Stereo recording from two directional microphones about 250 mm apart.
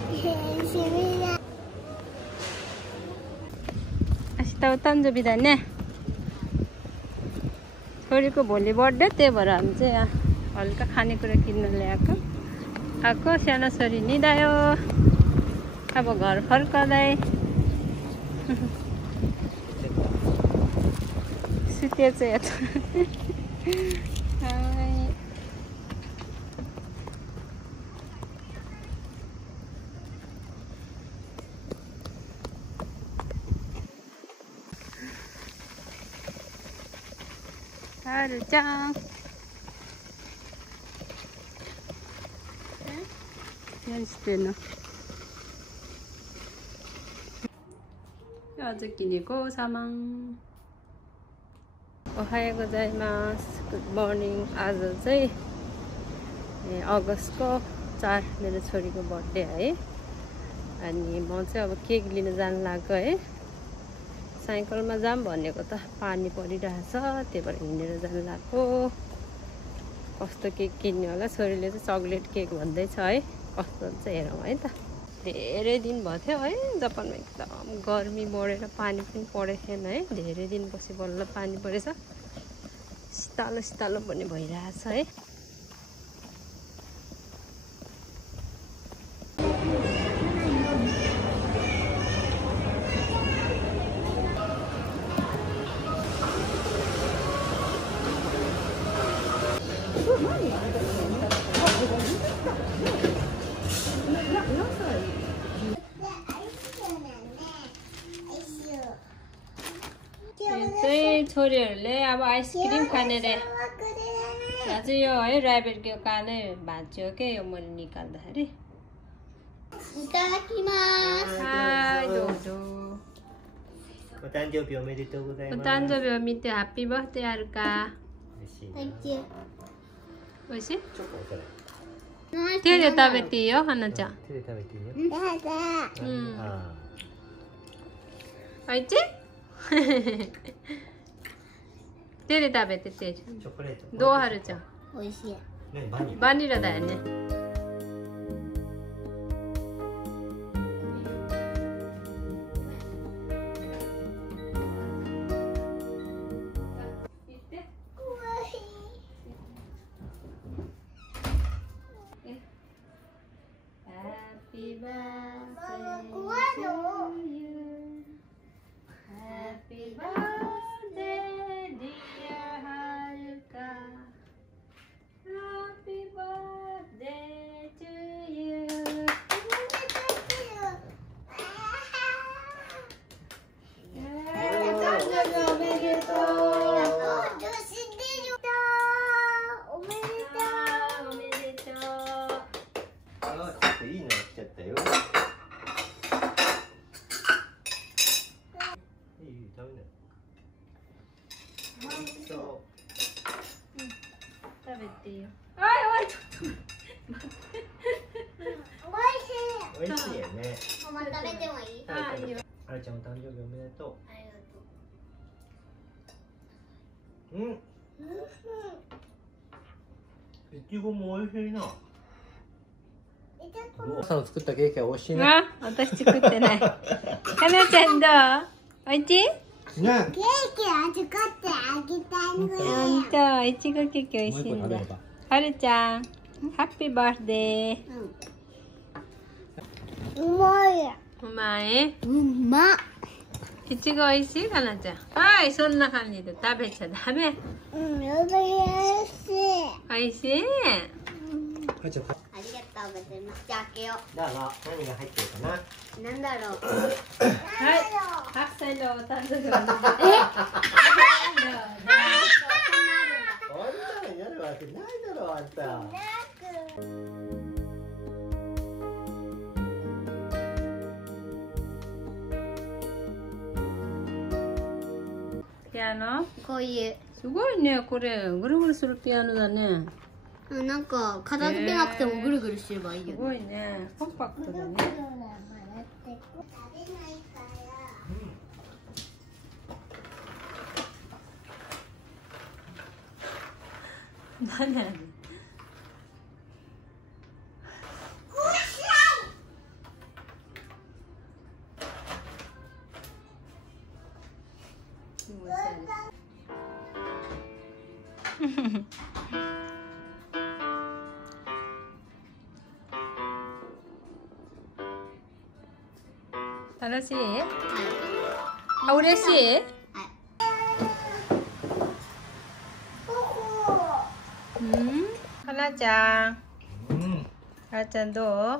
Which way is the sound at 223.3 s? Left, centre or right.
Centre.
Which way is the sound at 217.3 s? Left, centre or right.
Centre.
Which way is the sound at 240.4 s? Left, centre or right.
Centre.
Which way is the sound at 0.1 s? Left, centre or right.
Left.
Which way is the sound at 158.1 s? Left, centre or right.
Centre.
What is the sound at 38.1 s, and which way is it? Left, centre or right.
Speech, centre.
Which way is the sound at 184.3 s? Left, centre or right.
Centre.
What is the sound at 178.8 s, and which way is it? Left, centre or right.
Clapping, centre.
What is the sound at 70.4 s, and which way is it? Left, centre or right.
Speech, centre.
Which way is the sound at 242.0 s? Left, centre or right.
Left.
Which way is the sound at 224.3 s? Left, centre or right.
Centre.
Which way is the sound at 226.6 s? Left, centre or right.
Left.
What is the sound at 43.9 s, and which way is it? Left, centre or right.
Speech, centre.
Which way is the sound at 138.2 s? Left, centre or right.
Centre.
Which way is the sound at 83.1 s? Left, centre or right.
Centre.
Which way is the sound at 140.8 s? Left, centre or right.
Centre.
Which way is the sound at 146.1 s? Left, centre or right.
Centre.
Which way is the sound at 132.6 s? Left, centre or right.
Centre.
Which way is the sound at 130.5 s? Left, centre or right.
Centre.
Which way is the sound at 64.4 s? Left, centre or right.
Centre.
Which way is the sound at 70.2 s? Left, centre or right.
Centre.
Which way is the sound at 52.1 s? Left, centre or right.
Centre.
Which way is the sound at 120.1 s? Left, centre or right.
Left.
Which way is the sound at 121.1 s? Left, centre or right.
Centre.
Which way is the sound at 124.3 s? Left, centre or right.
Centre.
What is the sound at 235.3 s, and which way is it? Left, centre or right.
A woman's voice, centre.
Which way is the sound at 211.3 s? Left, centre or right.
Centre.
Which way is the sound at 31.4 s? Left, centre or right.
Centre.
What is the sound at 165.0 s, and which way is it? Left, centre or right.
Child singing, centre.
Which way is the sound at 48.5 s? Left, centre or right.
Centre.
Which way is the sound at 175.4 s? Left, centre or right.
Centre.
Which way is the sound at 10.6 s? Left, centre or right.
Centre.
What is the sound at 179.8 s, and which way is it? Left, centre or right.
Clapping, left.